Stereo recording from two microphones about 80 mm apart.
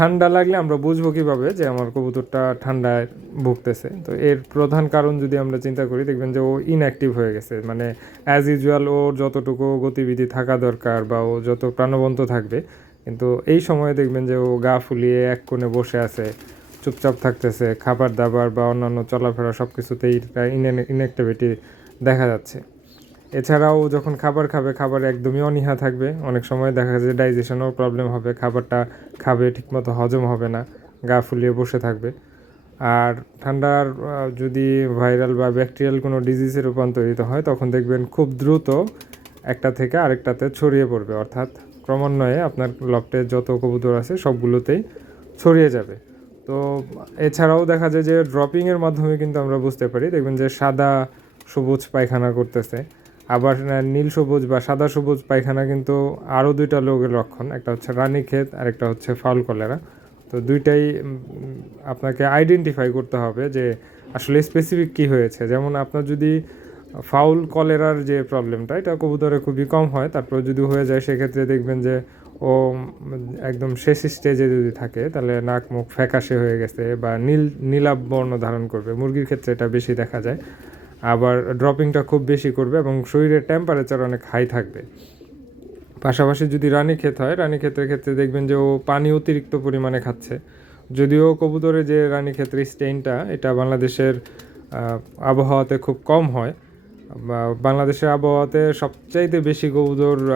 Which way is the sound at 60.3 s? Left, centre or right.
Right.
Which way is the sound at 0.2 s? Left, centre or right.
Right.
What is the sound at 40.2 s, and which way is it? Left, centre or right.
Speech, right.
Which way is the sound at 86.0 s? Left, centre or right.
Right.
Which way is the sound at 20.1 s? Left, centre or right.
Right.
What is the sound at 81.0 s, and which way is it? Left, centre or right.
Speech, right.